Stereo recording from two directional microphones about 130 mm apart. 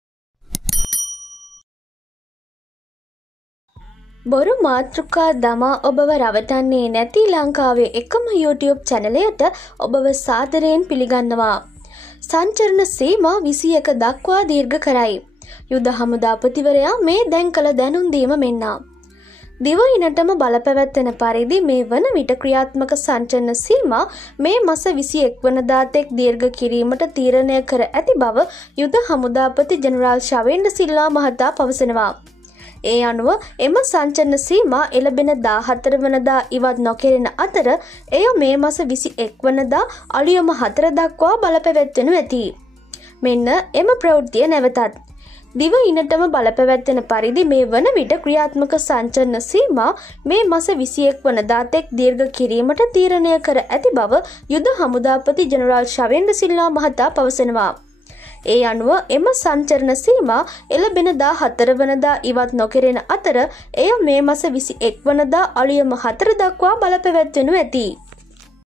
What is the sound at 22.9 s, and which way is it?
A woman's voice, 25° left (ahead or behind).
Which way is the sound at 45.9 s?
25° left (ahead or behind).